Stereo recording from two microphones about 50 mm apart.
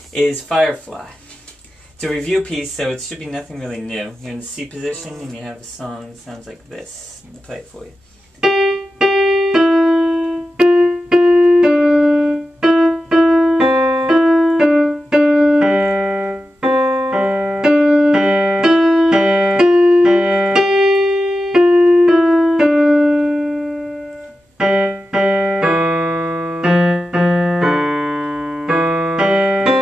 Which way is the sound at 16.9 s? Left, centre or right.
Centre.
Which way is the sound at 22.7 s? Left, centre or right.
Centre.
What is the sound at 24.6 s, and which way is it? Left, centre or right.
Keyboard, centre.